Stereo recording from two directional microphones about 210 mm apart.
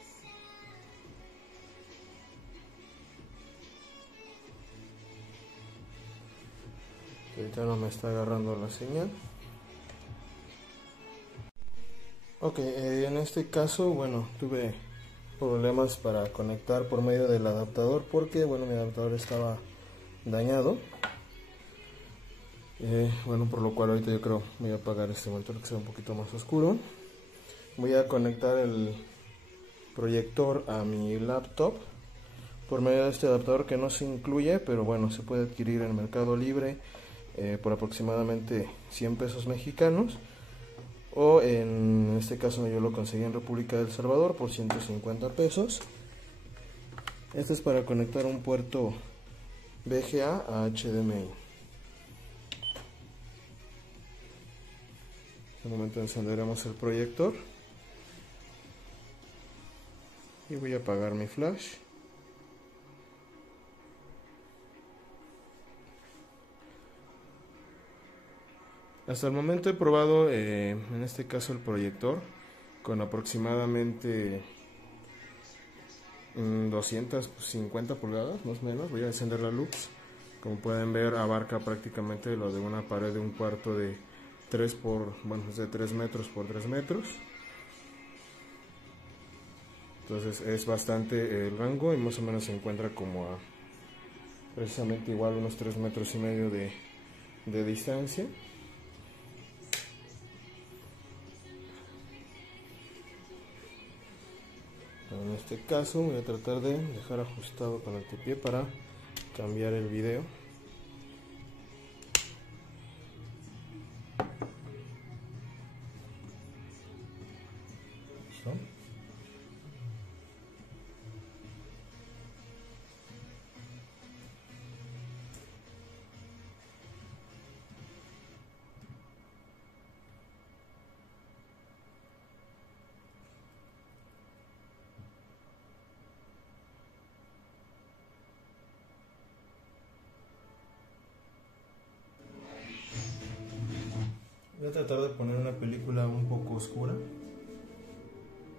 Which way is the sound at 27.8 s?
20° left (ahead or behind).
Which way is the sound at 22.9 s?
25° left (ahead or behind).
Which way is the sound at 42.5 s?
5° right (ahead or behind).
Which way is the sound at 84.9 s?
15° left (ahead or behind).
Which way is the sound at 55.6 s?
10° left (ahead or behind).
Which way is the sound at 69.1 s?
Centre (ahead or behind).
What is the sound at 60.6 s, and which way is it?
Speech, 5° left (ahead or behind).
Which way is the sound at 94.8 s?
15° left (ahead or behind).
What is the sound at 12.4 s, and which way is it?
Speech, centre (ahead or behind).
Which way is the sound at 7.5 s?
5° right (ahead or behind).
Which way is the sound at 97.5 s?
5° left (ahead or behind).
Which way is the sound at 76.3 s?
10° left (ahead or behind).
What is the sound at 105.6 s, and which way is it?
Speech, 10° left (ahead or behind).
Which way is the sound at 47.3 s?
15° right (ahead or behind).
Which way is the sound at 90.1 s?
10° left (ahead or behind).